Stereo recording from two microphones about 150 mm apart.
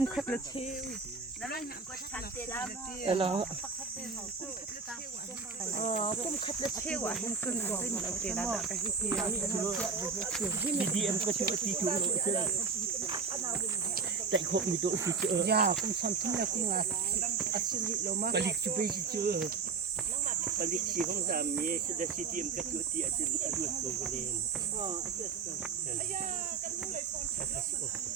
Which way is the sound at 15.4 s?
90° right.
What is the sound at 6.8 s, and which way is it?
Speech, 5° left (ahead or behind).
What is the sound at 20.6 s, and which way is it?
Speech, 75° right (ahead or behind).